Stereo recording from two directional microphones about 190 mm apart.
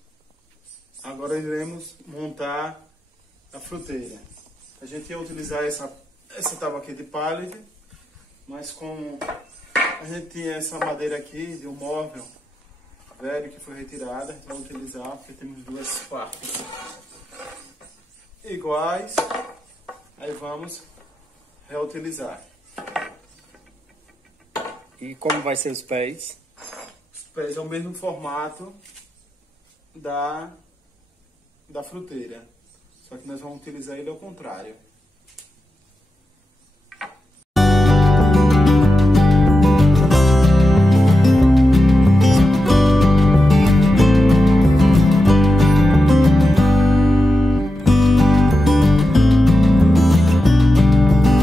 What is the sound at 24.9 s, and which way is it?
Speech, 35° right (ahead or behind).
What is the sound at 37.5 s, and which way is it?
Music, centre (ahead or behind).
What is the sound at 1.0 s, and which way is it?
A man's voice, centre (ahead or behind).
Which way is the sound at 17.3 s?
Centre (ahead or behind).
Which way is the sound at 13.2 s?
5° left (ahead or behind).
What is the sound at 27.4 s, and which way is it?
Speech, 10° left (ahead or behind).